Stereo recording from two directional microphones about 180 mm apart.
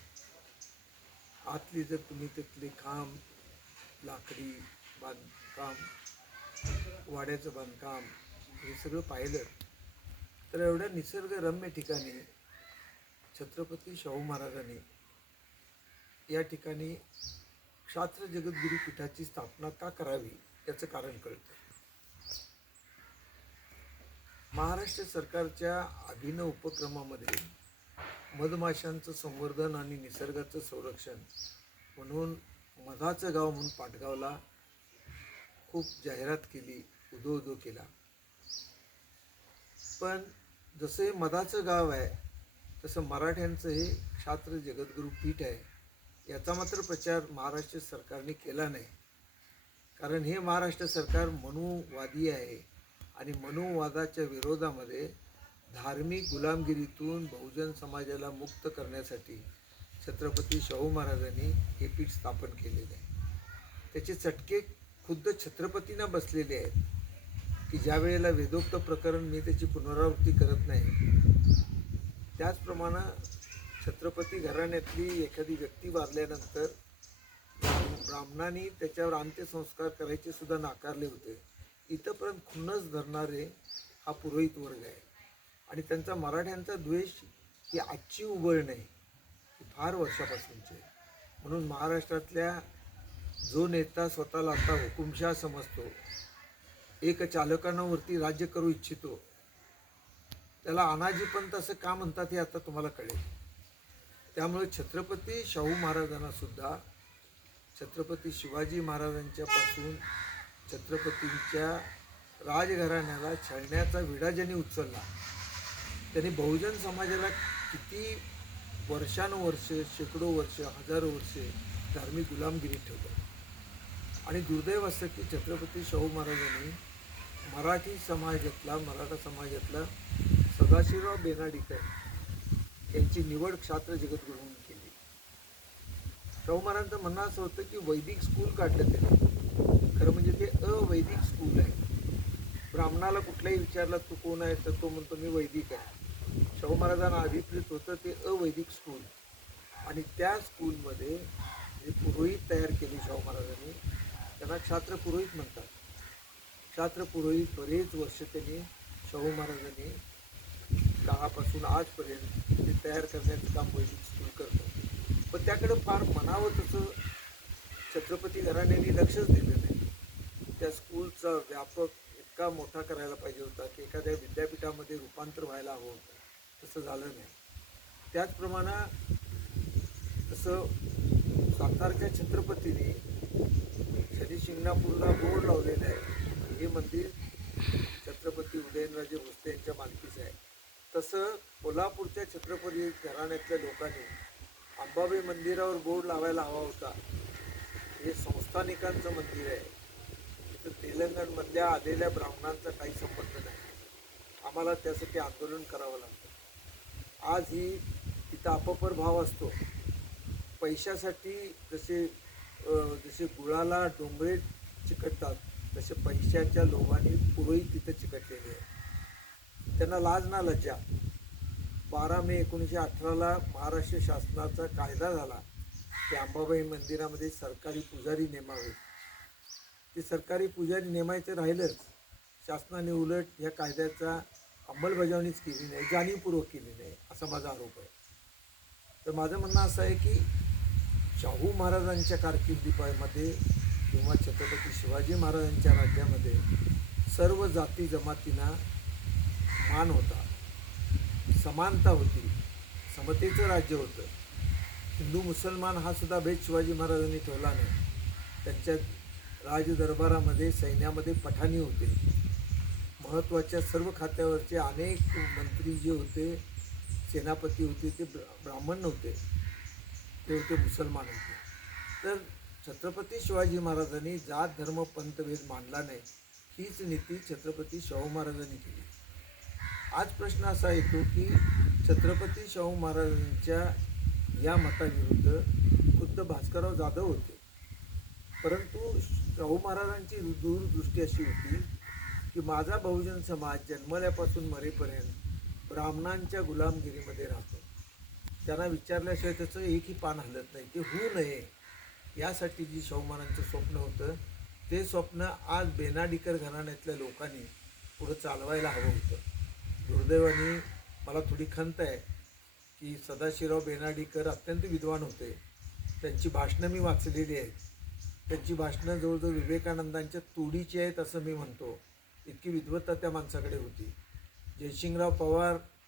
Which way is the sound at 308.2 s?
15° right (ahead or behind).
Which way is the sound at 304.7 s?
15° right (ahead or behind).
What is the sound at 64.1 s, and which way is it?
Speech, 5° right (ahead or behind).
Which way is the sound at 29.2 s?
10° right (ahead or behind).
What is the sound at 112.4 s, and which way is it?
A man's voice, 10° right (ahead or behind).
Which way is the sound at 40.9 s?
10° right (ahead or behind).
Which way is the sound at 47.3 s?
10° right (ahead or behind).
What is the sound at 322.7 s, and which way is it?
Speech, 15° right (ahead or behind).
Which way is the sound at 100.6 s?
10° right (ahead or behind).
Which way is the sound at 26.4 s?
Centre (ahead or behind).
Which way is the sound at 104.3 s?
10° right (ahead or behind).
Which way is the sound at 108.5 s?
10° right (ahead or behind).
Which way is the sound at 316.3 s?
15° right (ahead or behind).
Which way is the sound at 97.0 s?
10° right (ahead or behind).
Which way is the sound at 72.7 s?
10° right (ahead or behind).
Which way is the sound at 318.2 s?
15° right (ahead or behind).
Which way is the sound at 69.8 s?
5° right (ahead or behind).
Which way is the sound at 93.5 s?
10° right (ahead or behind).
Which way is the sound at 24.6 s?
10° right (ahead or behind).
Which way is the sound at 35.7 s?
10° right (ahead or behind).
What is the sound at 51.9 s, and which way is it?
Speech, 10° right (ahead or behind).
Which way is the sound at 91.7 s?
10° right (ahead or behind).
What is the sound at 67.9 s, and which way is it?
Speech, 10° right (ahead or behind).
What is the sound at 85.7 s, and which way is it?
Speech, 10° right (ahead or behind).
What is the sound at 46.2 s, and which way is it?
Speech, 10° right (ahead or behind).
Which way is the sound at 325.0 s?
15° right (ahead or behind).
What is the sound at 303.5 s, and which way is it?
Speech, 5° right (ahead or behind).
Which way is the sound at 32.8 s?
10° right (ahead or behind).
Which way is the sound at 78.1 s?
10° right (ahead or behind).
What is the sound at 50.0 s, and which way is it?
Speech, 10° right (ahead or behind).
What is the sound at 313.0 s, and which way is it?
Speech, 15° right (ahead or behind).